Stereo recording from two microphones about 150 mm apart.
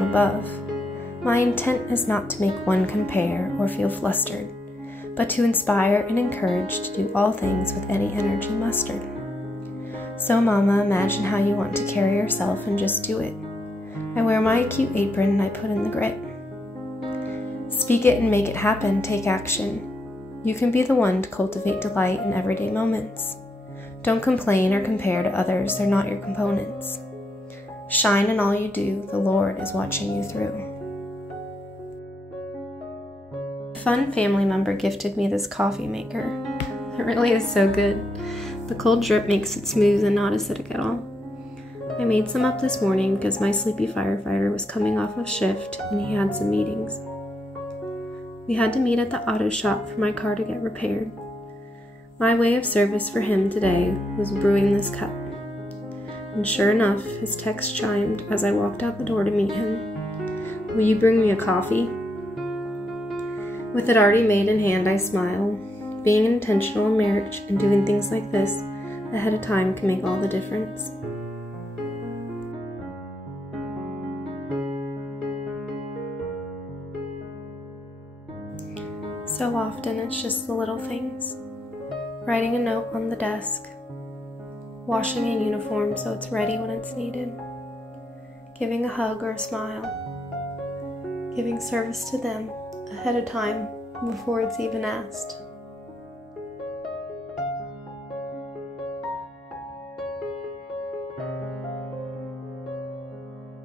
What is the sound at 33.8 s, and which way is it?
Speech, 10° left (ahead or behind).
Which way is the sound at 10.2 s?
15° left (ahead or behind).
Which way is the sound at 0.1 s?
10° left (ahead or behind).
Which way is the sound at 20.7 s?
15° left (ahead or behind).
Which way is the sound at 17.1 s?
15° left (ahead or behind).